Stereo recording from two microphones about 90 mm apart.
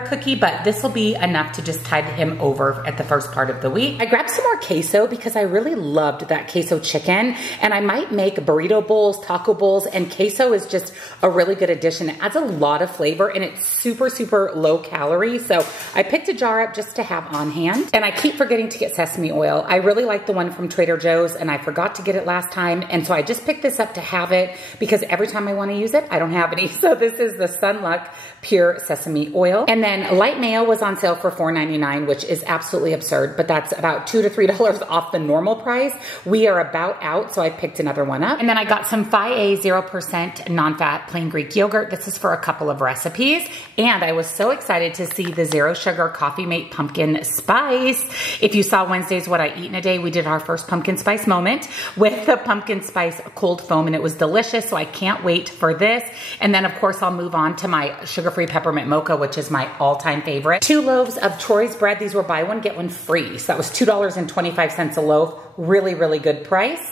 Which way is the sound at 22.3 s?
15° right (ahead or behind).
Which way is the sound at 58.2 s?
10° right (ahead or behind).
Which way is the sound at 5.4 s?
10° right (ahead or behind).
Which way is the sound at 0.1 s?
Centre (ahead or behind).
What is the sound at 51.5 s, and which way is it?
A woman's voice, centre (ahead or behind).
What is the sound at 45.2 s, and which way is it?
A woman's voice, 5° right (ahead or behind).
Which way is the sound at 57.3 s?
5° left (ahead or behind).